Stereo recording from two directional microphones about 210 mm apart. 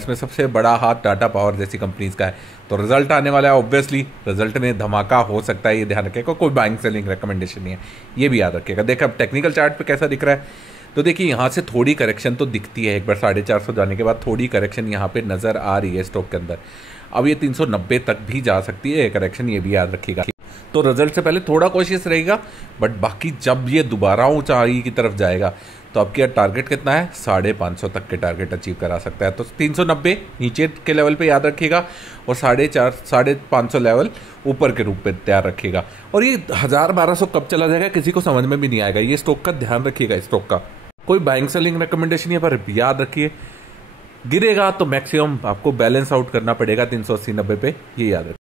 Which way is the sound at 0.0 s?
Centre (ahead or behind).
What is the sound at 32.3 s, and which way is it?
Speech, centre (ahead or behind).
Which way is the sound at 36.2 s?
20° right (ahead or behind).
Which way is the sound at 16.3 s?
Centre (ahead or behind).